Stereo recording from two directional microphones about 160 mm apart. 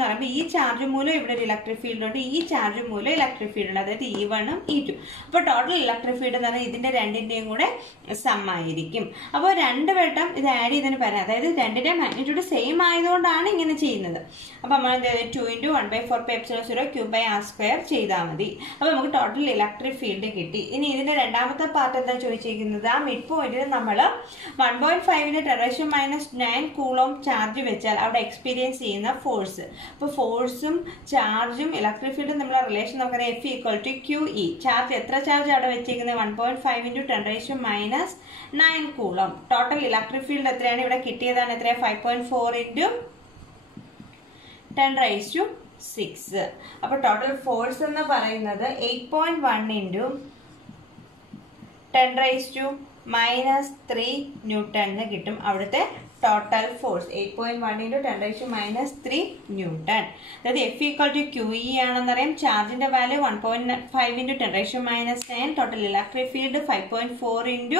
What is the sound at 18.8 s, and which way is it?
A woman's voice, 40° right (ahead or behind).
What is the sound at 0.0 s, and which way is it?
A woman's voice, 40° right (ahead or behind).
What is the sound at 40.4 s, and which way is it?
A woman's voice, 45° right (ahead or behind).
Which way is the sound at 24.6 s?
45° right (ahead or behind).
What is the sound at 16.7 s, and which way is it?
A woman's voice, 45° right (ahead or behind).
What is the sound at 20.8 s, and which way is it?
A woman's voice, 40° right (ahead or behind).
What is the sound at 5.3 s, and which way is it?
A woman's voice, 45° right (ahead or behind).